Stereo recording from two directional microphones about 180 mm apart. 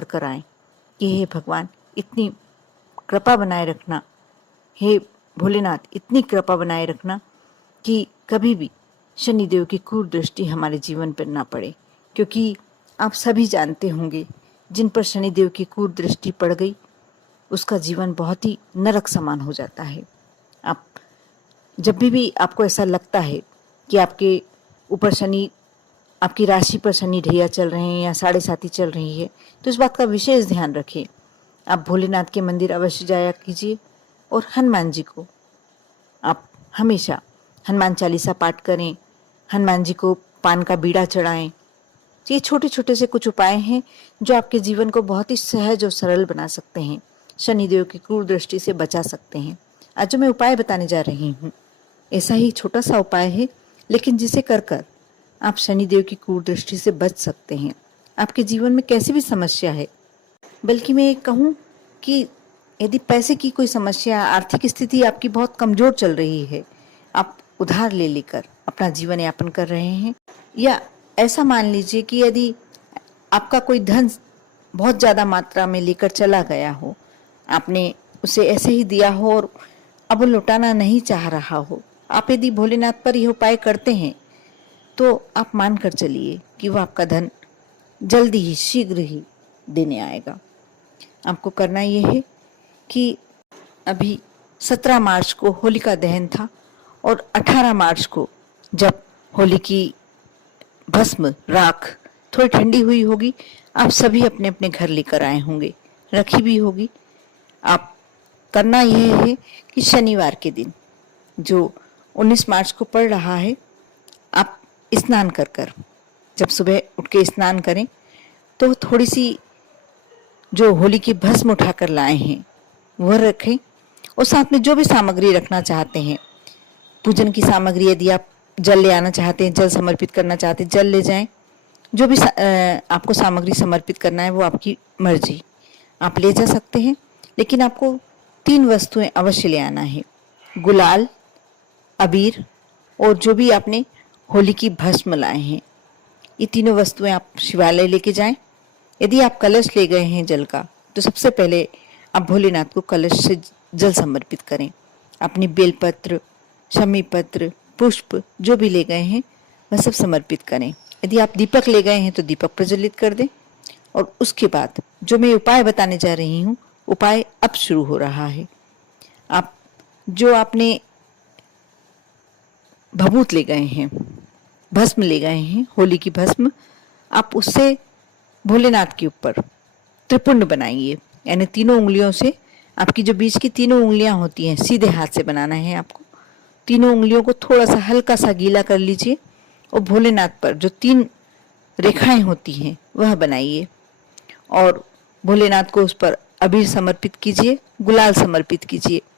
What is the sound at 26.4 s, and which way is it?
Speech, 35° left (ahead or behind).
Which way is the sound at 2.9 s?
25° left (ahead or behind).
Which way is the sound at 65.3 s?
40° left (ahead or behind).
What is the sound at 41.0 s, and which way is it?
A woman's voice, 35° left (ahead or behind).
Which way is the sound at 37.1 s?
30° left (ahead or behind).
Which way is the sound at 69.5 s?
15° left (ahead or behind).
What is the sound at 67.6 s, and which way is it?
A woman's voice, 15° left (ahead or behind).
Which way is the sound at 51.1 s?
20° left (ahead or behind).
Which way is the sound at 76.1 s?
45° left (ahead or behind).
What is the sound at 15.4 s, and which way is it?
A woman's voice, 15° left (ahead or behind).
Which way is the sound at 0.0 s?
25° left (ahead or behind).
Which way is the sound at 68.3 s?
35° left (ahead or behind).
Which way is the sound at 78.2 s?
45° left (ahead or behind).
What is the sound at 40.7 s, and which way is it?
Speech, 20° left (ahead or behind).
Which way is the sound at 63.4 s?
35° left (ahead or behind).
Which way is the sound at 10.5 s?
15° left (ahead or behind).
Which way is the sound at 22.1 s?
30° left (ahead or behind).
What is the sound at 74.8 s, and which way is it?
A woman's voice, 45° left (ahead or behind).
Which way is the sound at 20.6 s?
25° left (ahead or behind).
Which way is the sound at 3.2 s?
20° left (ahead or behind).